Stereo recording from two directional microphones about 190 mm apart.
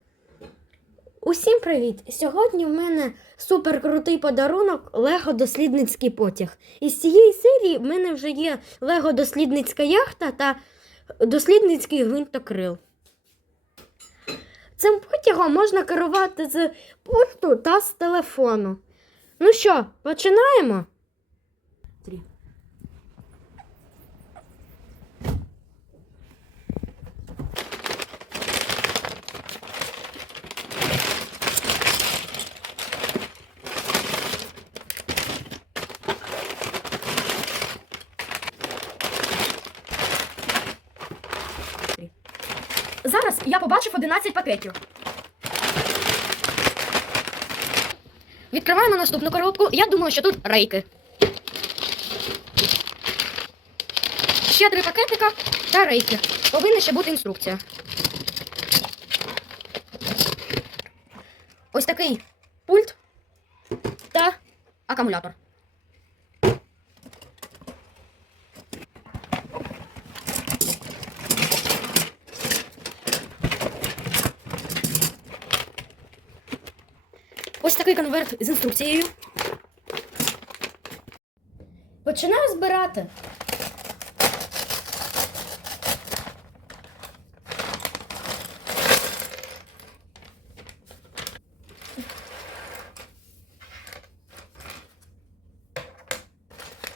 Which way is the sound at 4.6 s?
Centre (ahead or behind).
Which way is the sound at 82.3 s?
50° left (ahead or behind).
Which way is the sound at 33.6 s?
5° right (ahead or behind).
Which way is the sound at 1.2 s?
5° right (ahead or behind).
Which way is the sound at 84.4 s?
Centre (ahead or behind).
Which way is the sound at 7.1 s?
10° right (ahead or behind).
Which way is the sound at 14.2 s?
Centre (ahead or behind).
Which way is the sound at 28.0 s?
5° right (ahead or behind).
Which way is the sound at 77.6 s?
5° left (ahead or behind).